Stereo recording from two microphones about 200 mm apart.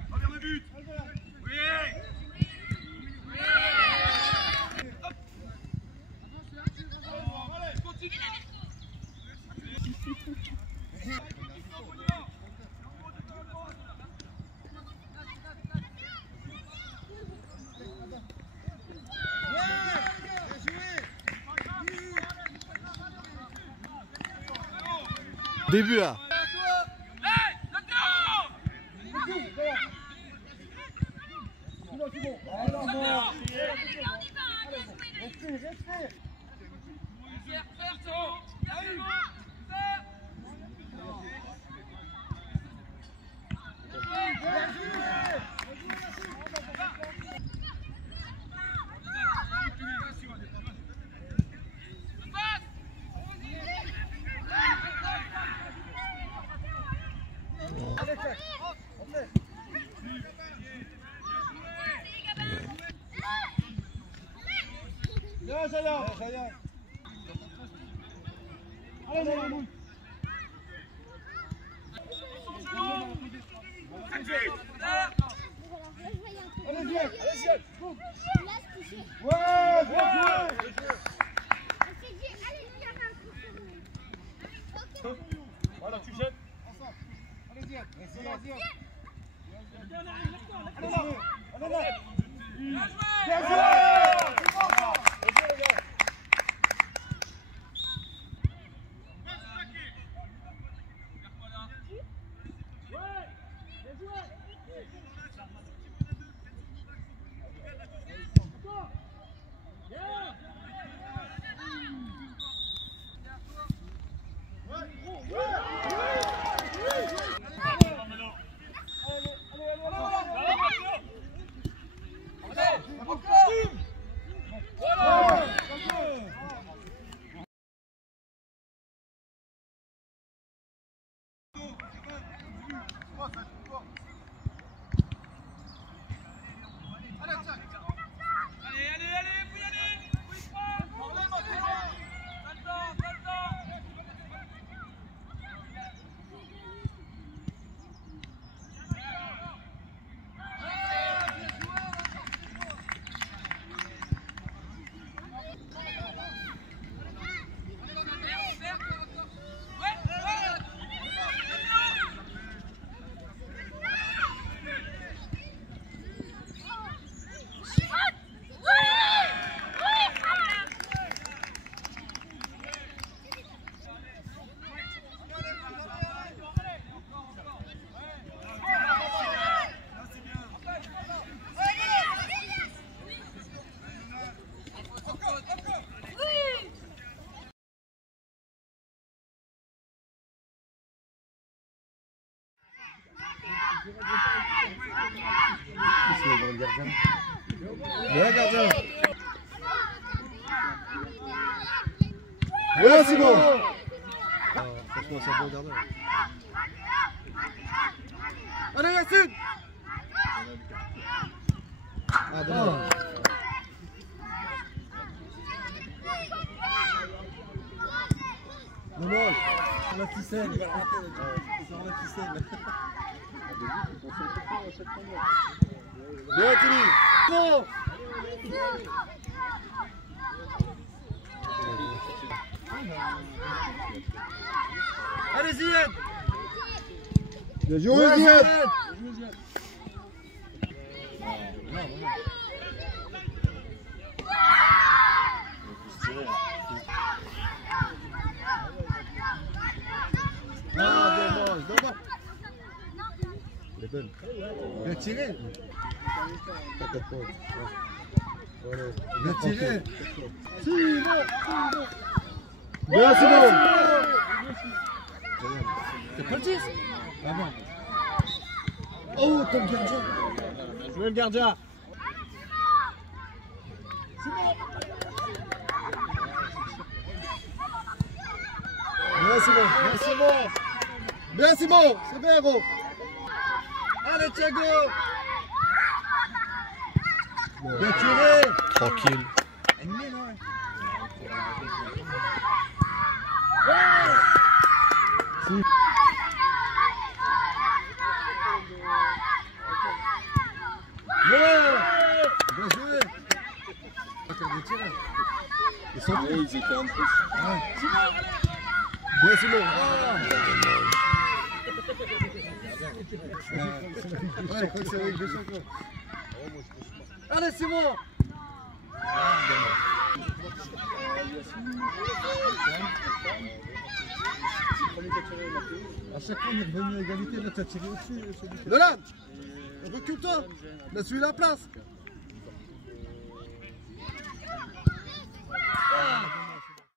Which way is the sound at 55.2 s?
60° right (ahead or behind).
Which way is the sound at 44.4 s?
70° left (ahead or behind).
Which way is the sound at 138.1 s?
Centre (ahead or behind).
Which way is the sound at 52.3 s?
Centre (ahead or behind).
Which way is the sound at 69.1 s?
50° left (ahead or behind).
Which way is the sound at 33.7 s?
10° right (ahead or behind).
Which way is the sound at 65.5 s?
35° left (ahead or behind).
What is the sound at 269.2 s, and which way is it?
Speech, 60° right (ahead or behind).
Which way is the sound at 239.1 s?
55° right (ahead or behind).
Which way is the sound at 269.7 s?
60° right (ahead or behind).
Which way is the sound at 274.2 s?
65° right (ahead or behind).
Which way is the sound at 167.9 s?
5° left (ahead or behind).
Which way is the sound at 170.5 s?
55° right (ahead or behind).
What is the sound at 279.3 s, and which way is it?
Speech, 60° right (ahead or behind).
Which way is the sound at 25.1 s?
30° right (ahead or behind).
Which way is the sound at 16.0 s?
20° left (ahead or behind).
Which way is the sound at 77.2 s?
55° right (ahead or behind).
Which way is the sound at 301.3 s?
50° right (ahead or behind).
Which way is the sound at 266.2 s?
65° right (ahead or behind).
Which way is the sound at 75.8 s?
20° right (ahead or behind).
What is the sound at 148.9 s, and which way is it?
Basketball bounce, 20° right (ahead or behind).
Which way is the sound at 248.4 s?
10° left (ahead or behind).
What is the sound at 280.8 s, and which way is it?
Chop, 55° right (ahead or behind).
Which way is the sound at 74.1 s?
Centre (ahead or behind).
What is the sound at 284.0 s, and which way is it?
Speech, 65° right (ahead or behind).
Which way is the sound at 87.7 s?
50° left (ahead or behind).